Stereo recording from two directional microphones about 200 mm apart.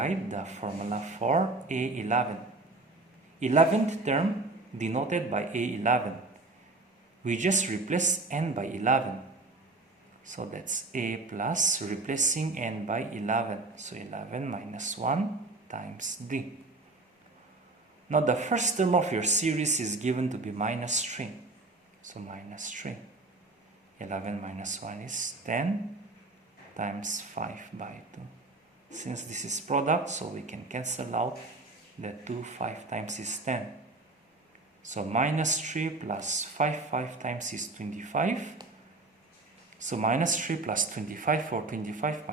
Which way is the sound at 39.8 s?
40° right (ahead or behind).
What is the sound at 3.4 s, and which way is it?
Speech, 35° right (ahead or behind).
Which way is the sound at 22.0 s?
40° right (ahead or behind).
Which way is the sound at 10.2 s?
40° right (ahead or behind).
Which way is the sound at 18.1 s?
35° right (ahead or behind).